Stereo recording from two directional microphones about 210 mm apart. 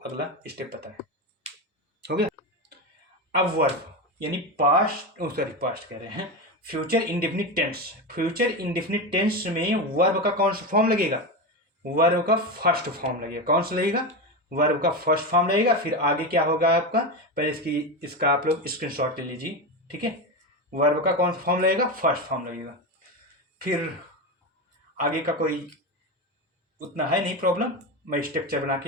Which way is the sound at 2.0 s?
50° right (ahead or behind).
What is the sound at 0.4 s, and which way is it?
Speech, 50° right (ahead or behind).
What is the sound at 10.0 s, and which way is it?
Speech, 45° right (ahead or behind).